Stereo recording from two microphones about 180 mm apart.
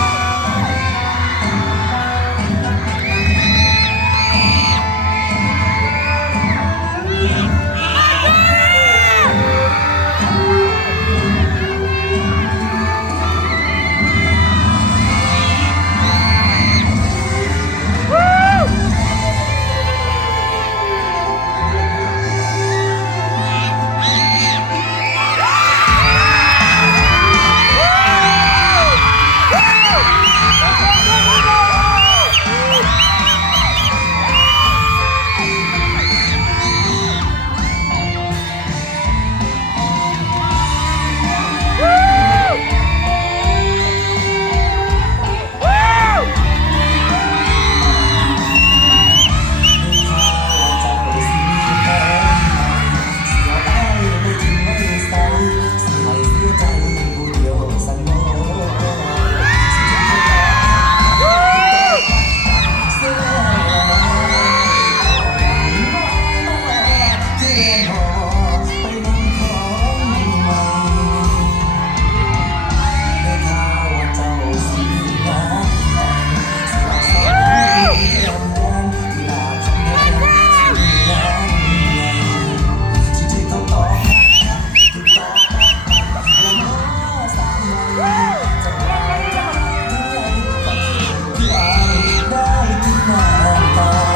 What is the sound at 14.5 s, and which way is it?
Music, 45° left (ahead or behind).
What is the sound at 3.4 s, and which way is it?
Music, 35° left (ahead or behind).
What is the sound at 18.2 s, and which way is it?
Music, centre (ahead or behind).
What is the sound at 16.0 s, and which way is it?
Music, 40° left (ahead or behind).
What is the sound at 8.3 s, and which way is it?
Crowd, 35° right (ahead or behind).